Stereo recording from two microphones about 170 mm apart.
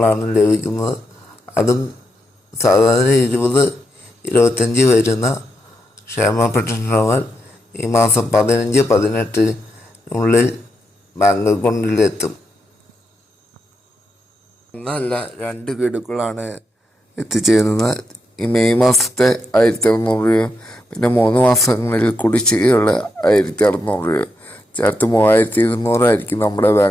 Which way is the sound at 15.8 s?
5° right (ahead or behind).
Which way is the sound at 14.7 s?
10° left (ahead or behind).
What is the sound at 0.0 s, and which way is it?
Speech, 10° left (ahead or behind).